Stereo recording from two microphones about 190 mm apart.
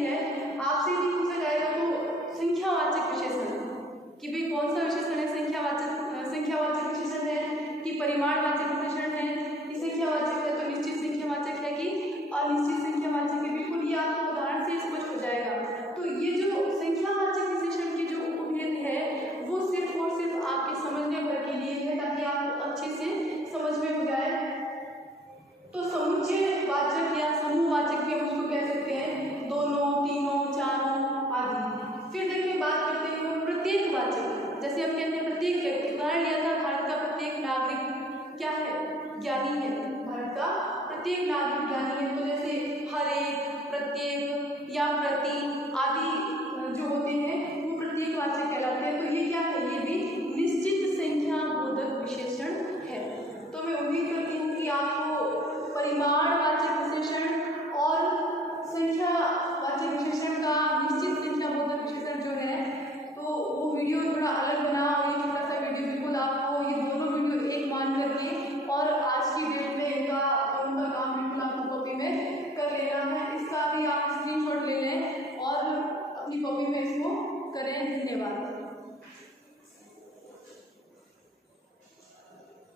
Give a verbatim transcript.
आपसे भी पूछा जाएगा तो संख्यावाचक विशेषण कि भाई कौन सा विशेषण है, संख्यावाचक संख्यावाचक विशेषण है कि परिमाणवाचक विशेषण है कि संख्यावाचक है तो निश्चित संख्यावाचक है कि अनिश्चित संख्यावाचक है। बिल्कुल ये आपको उदाहरण से स्पष्ट हो जाएगा। तो ये जो संख्यावाचक विशेषण के जो उपभेद है वो सिर्फ और सिर्फ आपके समझने भर के लिए है ताकि आपको अच्छे से समझ में हो जाए। तो समुच्चयवाचक या समूहवाचक भी हम उसको कह सकते हैं, दोनों, तीनों, चारों आदि। फिर देखिए बात करते हैं प्रत्येकवाचक। जैसे हम कहते हैं प्रत्येक व्यक्ति, उदाहरण लिया था भारत का प्रत्येक नागरिक क्या है, ज्ञानी है। भारत का प्रत्येक नागरिक ज्ञानी है। तो जैसे हर एक, प्रत्येक या प्रति आदि जो होते हैं वो प्रत्येकवाचक कहलाते हैं। तो ये क्या है, ये भी निश्चित संख्याबोधक विशेषण है। तो मैं उम्मीद करती हूँ कि आपको परिमाणवाचक विशेषण और संख्यावाचक विशेषण का निश्चित संख्याबोधक विशेषण जो है तो वो वीडियो थोड़ा अलग बना और ये छोटा सा वीडियो बिल्कुल आपको ये दोनों वीडियो एक मान करके और आज की डेट में इनका उनका काम बिल्कुल आपको कॉपी में कर लेना है। इसका भी आप स्क्रीनशॉट ले लें और अपनी कॉपी में इसको करें। धन्यवाद।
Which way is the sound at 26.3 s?
Centre (ahead or behind).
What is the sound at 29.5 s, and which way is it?
Music, centre (ahead or behind).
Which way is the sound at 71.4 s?
20° left (ahead or behind).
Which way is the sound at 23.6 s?
Centre (ahead or behind).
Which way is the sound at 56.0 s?
20° left (ahead or behind).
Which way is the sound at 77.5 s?
20° left (ahead or behind).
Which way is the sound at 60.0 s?
20° left (ahead or behind).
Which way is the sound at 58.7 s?
15° left (ahead or behind).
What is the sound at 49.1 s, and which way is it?
Music, 15° left (ahead or behind).